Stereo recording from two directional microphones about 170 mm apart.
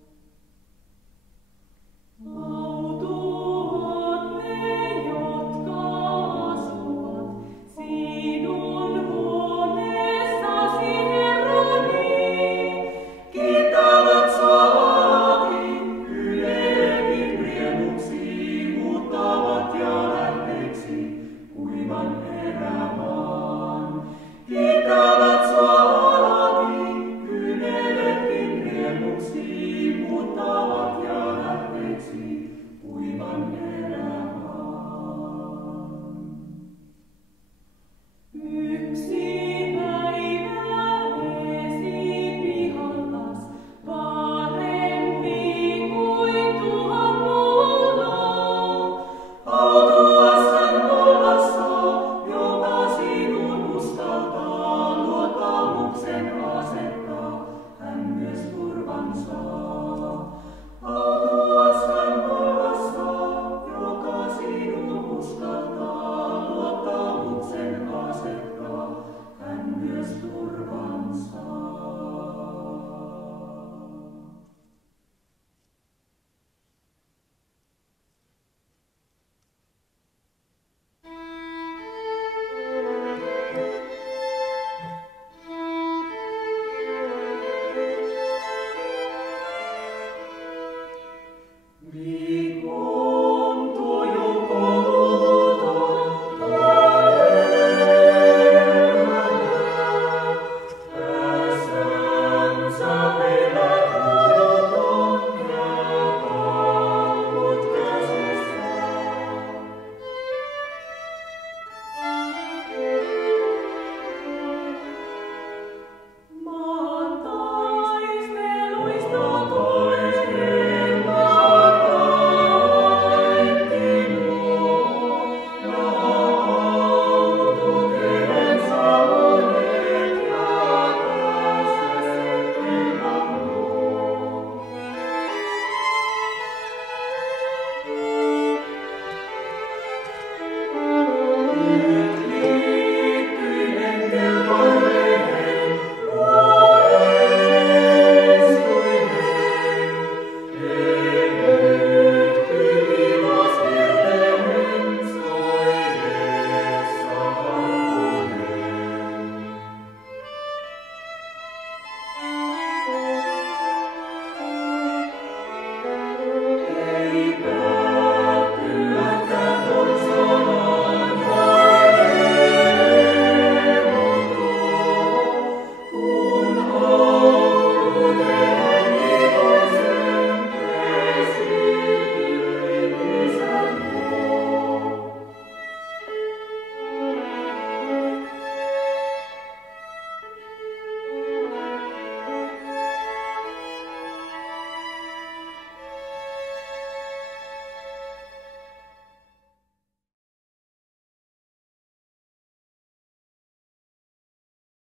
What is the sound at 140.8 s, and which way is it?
Music, centre (ahead or behind).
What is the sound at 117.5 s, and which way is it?
Music, centre (ahead or behind).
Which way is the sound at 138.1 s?
Centre (ahead or behind).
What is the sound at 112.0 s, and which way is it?
Music, centre (ahead or behind).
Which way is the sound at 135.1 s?
Centre (ahead or behind).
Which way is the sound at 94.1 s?
Centre (ahead or behind).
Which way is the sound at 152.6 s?
Centre (ahead or behind).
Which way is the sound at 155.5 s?
Centre (ahead or behind).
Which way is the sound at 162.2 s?
Centre (ahead or behind).